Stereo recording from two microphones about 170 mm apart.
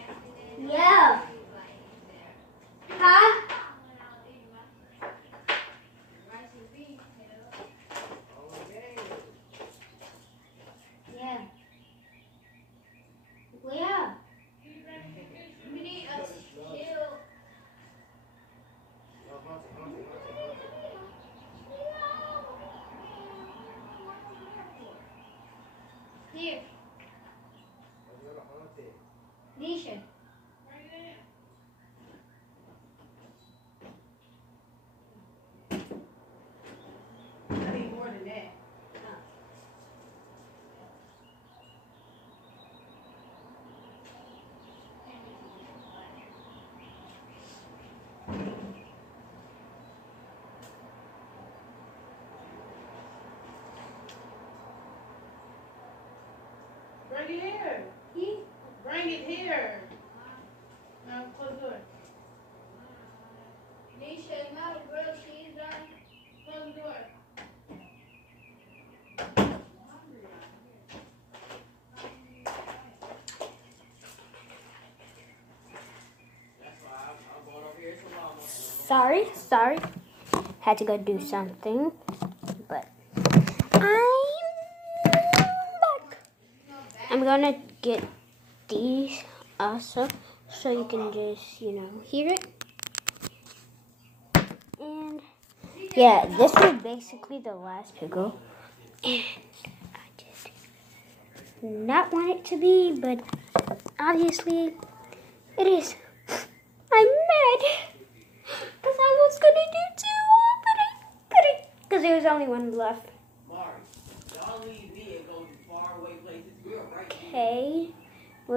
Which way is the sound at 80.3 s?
15° right (ahead or behind).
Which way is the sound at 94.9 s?
10° right (ahead or behind).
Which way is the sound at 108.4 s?
35° right (ahead or behind).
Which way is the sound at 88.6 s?
5° right (ahead or behind).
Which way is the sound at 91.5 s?
45° right (ahead or behind).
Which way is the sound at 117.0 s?
5° right (ahead or behind).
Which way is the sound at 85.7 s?
25° right (ahead or behind).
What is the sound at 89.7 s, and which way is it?
A woman's voice, 20° right (ahead or behind).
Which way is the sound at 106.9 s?
5° right (ahead or behind).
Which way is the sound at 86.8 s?
Centre (ahead or behind).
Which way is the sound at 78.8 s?
25° left (ahead or behind).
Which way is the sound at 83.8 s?
5° left (ahead or behind).